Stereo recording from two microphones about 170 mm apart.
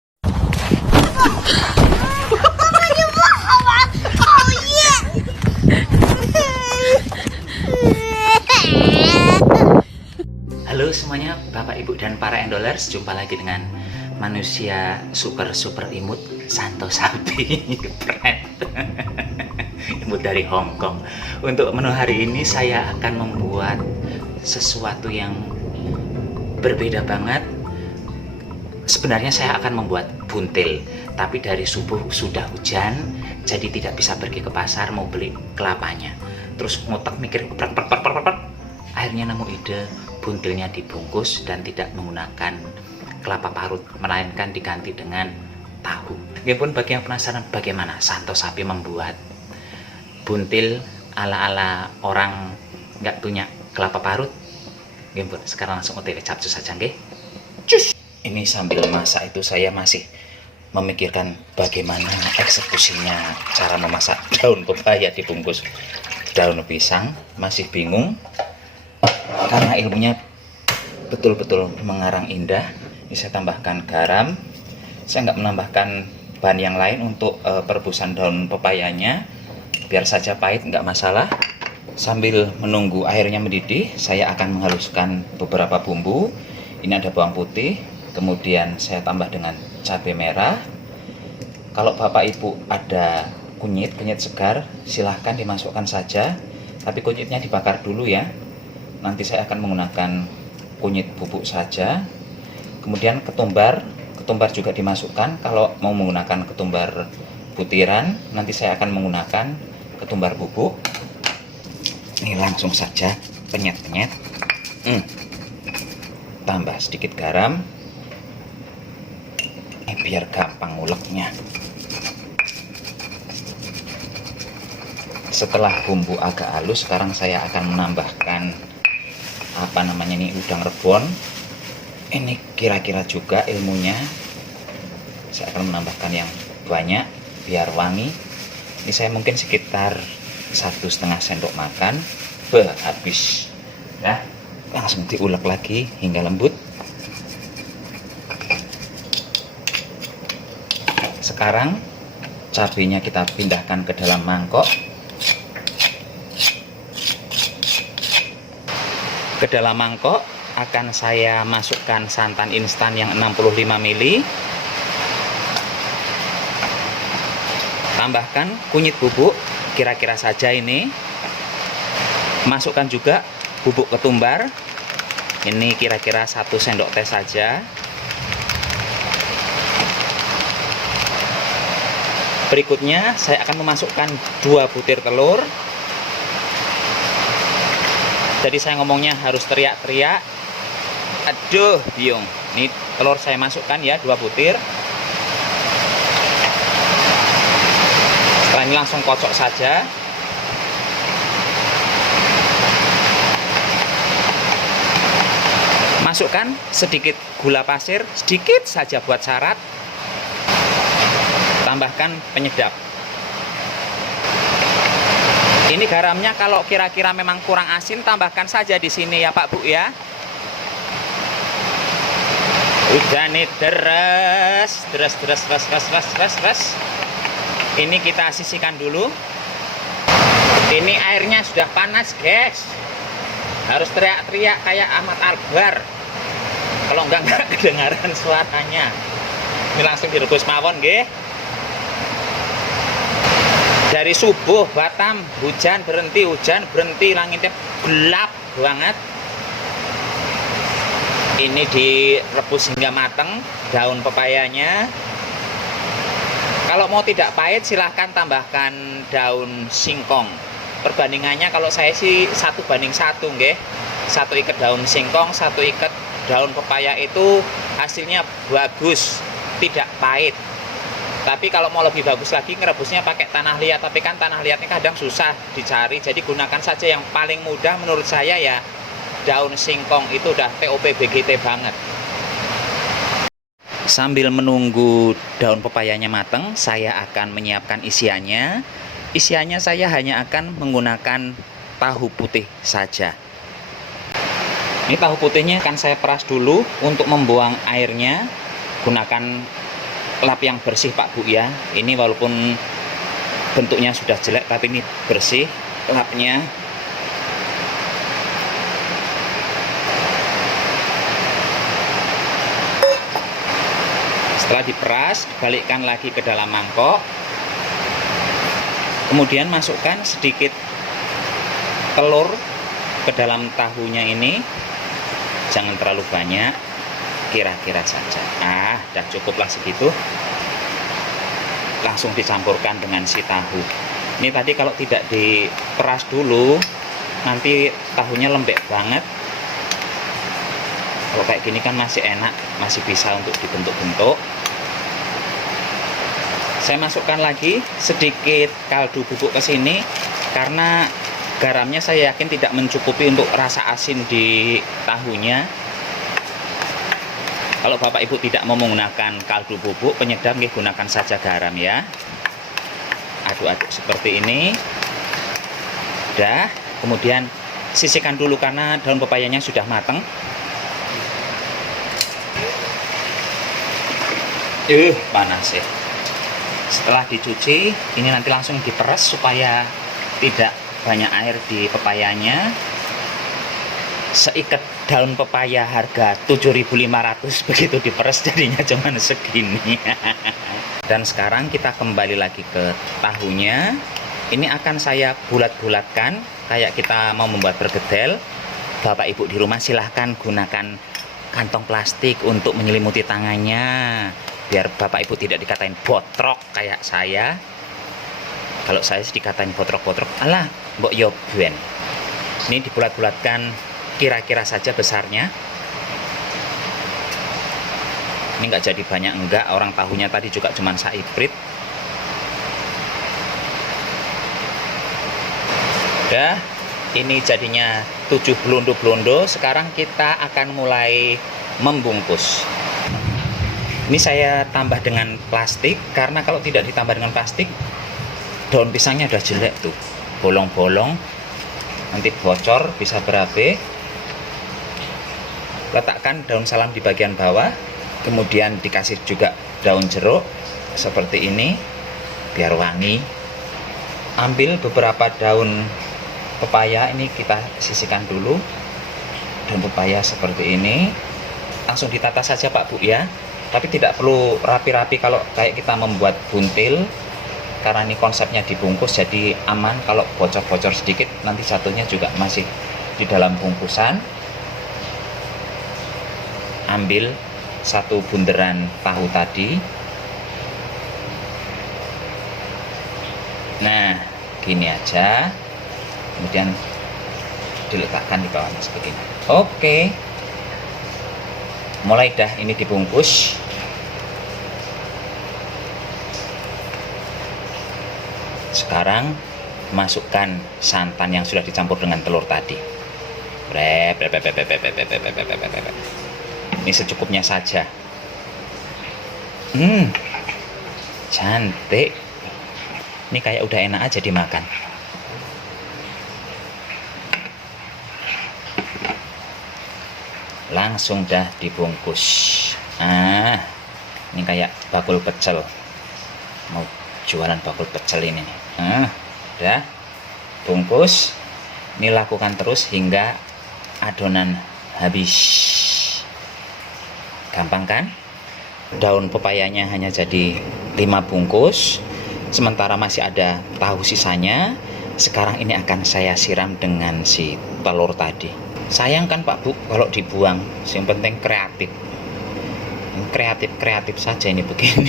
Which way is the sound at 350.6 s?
45° left (ahead or behind).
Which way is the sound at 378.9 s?
45° left (ahead or behind).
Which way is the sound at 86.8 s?
40° left (ahead or behind).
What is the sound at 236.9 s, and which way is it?
Speech, 45° left (ahead or behind).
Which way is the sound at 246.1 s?
45° left (ahead or behind).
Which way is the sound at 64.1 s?
45° left (ahead or behind).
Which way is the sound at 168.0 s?
50° left (ahead or behind).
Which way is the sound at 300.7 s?
40° left (ahead or behind).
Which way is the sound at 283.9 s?
55° left (ahead or behind).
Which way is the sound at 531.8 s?
40° left (ahead or behind).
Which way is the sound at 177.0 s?
55° left (ahead or behind).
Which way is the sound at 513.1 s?
45° left (ahead or behind).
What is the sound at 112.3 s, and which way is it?
Speech, 45° left (ahead or behind).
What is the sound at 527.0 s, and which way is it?
Speech, 35° left (ahead or behind).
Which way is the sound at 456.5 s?
40° left (ahead or behind).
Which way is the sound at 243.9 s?
45° left (ahead or behind).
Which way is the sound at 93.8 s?
35° left (ahead or behind).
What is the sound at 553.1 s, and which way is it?
Speech, 45° left (ahead or behind).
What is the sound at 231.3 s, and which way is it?
Speech, 50° left (ahead or behind).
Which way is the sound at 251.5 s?
40° left (ahead or behind).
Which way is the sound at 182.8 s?
40° left (ahead or behind).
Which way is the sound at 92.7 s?
35° left (ahead or behind).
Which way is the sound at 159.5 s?
45° left (ahead or behind).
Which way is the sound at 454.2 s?
40° left (ahead or behind).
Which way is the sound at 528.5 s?
40° left (ahead or behind).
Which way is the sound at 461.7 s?
45° left (ahead or behind).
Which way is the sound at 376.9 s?
50° left (ahead or behind).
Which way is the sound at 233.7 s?
50° left (ahead or behind).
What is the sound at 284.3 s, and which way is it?
Speech, 40° left (ahead or behind).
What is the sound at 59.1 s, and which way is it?
Speech, 55° left (ahead or behind).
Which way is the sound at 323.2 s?
45° left (ahead or behind).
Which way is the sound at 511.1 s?
45° left (ahead or behind).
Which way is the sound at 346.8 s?
45° left (ahead or behind).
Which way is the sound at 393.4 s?
60° left (ahead or behind).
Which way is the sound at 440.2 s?
50° left (ahead or behind).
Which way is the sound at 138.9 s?
45° left (ahead or behind).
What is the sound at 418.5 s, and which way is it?
Speech, 55° left (ahead or behind).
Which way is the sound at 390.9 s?
60° left (ahead or behind).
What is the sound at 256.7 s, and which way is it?
Speech, 40° left (ahead or behind).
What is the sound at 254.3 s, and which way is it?
Speech, 45° left (ahead or behind).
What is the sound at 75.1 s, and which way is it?
Speech, 40° left (ahead or behind).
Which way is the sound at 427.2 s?
40° left (ahead or behind).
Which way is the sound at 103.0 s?
35° left (ahead or behind).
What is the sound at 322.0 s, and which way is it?
Speech, 45° left (ahead or behind).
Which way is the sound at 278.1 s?
45° left (ahead or behind).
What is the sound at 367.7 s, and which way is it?
Speech, 45° left (ahead or behind).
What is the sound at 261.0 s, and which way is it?
Speech, 45° left (ahead or behind).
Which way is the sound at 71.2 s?
50° left (ahead or behind).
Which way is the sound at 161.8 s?
45° left (ahead or behind).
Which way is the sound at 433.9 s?
45° left (ahead or behind).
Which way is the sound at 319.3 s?
40° left (ahead or behind).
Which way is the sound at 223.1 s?
50° left (ahead or behind).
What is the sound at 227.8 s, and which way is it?
Speech, 45° left (ahead or behind).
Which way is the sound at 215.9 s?
50° left (ahead or behind).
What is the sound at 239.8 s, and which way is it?
Speech, 40° left (ahead or behind).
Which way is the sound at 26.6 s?
5° right (ahead or behind).